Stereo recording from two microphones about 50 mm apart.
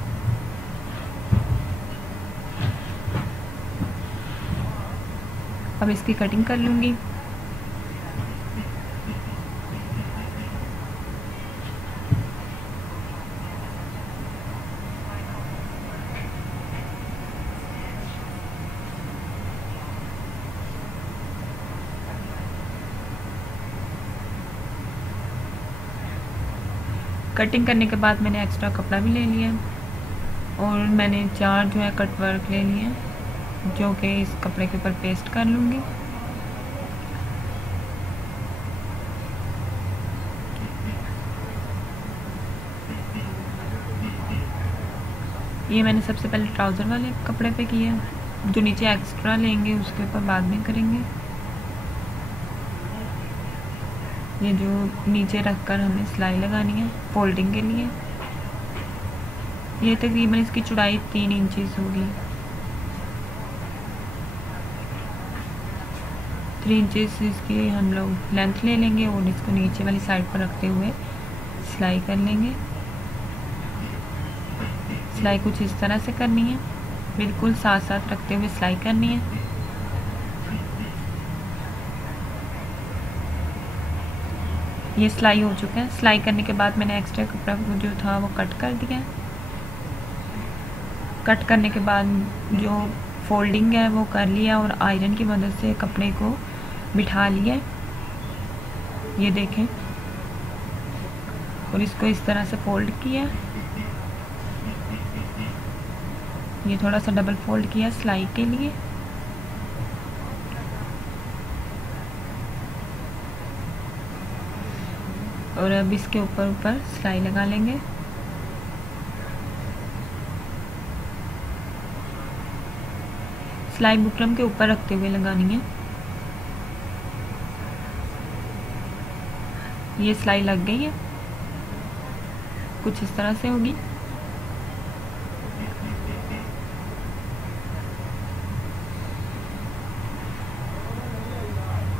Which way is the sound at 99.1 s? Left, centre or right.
Centre.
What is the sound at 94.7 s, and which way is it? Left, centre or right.
A woman's voice, centre.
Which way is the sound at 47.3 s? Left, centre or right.
Centre.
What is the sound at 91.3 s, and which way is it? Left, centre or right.
A woman's voice, centre.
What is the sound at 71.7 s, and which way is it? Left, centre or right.
A woman's voice, centre.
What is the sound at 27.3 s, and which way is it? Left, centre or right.
Speech, centre.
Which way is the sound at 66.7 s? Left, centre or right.
Centre.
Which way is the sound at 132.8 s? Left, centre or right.
Centre.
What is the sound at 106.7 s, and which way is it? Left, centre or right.
A woman's voice, centre.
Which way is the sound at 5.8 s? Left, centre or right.
Centre.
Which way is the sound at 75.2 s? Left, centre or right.
Centre.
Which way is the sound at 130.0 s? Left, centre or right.
Centre.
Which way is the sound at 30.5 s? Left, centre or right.
Centre.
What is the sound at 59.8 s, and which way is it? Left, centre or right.
Speech, centre.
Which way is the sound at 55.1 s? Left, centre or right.
Centre.